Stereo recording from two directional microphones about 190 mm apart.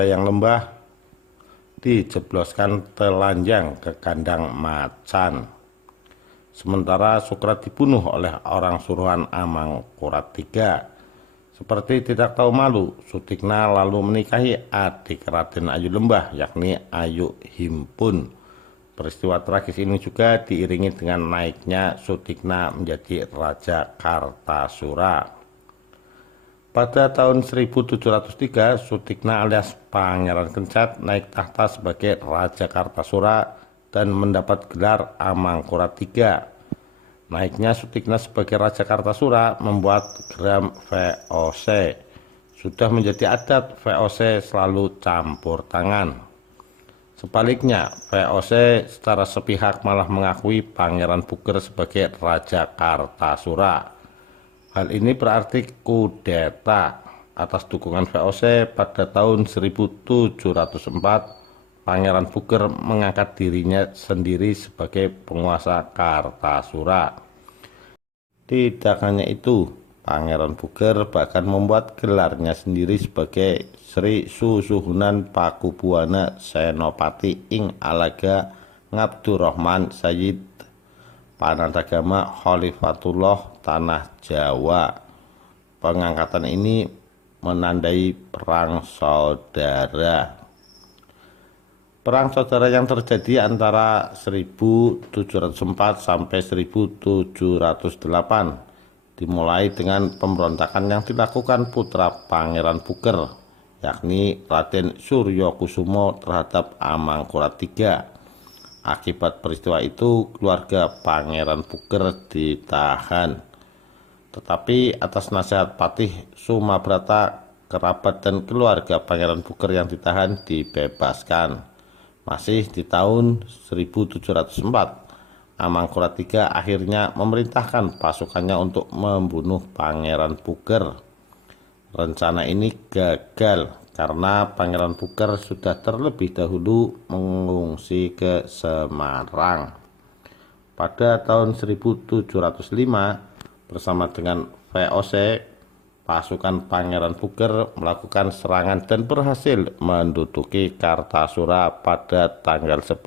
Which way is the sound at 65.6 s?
50° left (ahead or behind).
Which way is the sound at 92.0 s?
35° left (ahead or behind).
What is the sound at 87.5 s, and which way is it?
Speech, 35° left (ahead or behind).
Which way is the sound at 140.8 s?
30° left (ahead or behind).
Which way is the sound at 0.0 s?
40° left (ahead or behind).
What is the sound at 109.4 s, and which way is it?
Speech, 35° left (ahead or behind).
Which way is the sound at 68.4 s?
40° left (ahead or behind).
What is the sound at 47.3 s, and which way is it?
Speech, 50° left (ahead or behind).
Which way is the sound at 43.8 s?
50° left (ahead or behind).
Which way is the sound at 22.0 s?
50° left (ahead or behind).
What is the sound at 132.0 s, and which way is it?
Speech, 35° left (ahead or behind).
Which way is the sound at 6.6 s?
45° left (ahead or behind).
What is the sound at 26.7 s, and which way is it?
A man's voice, 50° left (ahead or behind).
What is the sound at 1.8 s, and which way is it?
Speech, 45° left (ahead or behind).